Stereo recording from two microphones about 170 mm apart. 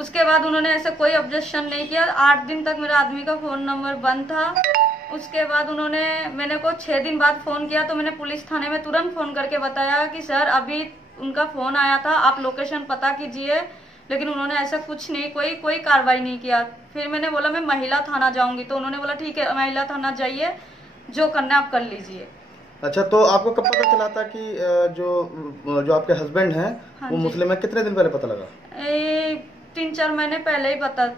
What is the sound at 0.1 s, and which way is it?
A woman's voice, 5° left (ahead or behind).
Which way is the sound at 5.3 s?
5° left (ahead or behind).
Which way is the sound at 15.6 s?
5° left (ahead or behind).